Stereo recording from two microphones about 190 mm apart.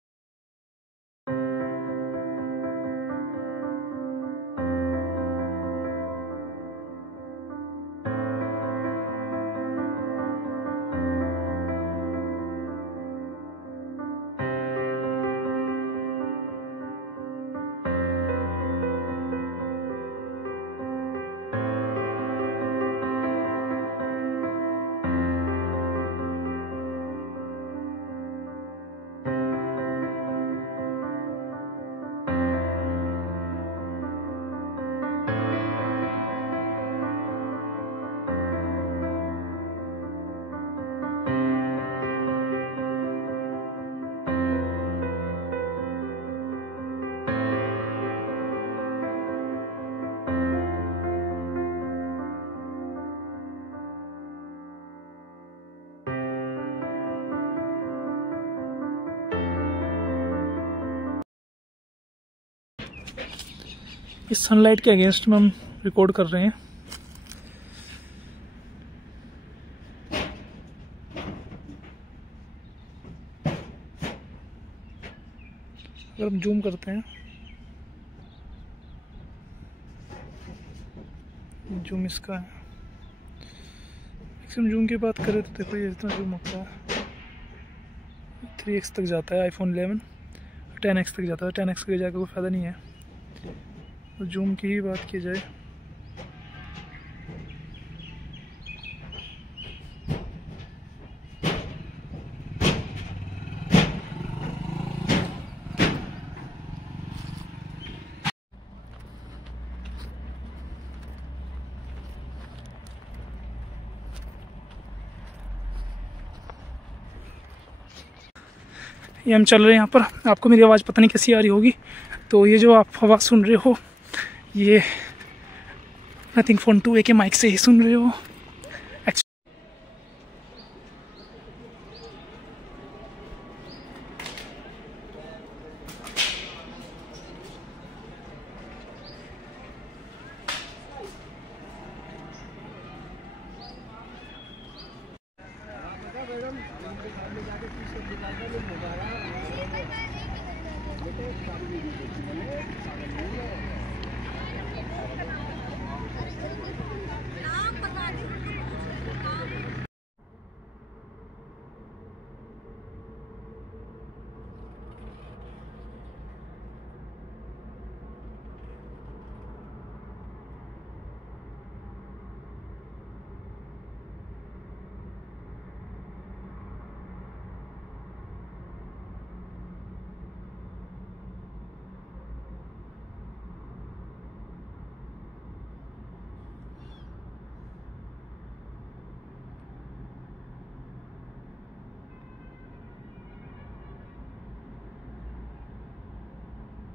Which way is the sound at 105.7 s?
5° right (ahead or behind).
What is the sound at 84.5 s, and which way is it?
Speech, 10° right (ahead or behind).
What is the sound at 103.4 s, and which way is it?
Vehicle, 40° left (ahead or behind).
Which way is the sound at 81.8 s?
5° right (ahead or behind).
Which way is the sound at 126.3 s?
10° right (ahead or behind).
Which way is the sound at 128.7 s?
10° right (ahead or behind).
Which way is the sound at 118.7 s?
5° right (ahead or behind).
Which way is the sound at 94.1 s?
5° right (ahead or behind).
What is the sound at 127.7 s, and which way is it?
Speech, 20° right (ahead or behind).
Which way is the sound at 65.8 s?
25° right (ahead or behind).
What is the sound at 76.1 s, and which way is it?
Speech, 5° right (ahead or behind).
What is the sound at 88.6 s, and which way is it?
Speech, 15° right (ahead or behind).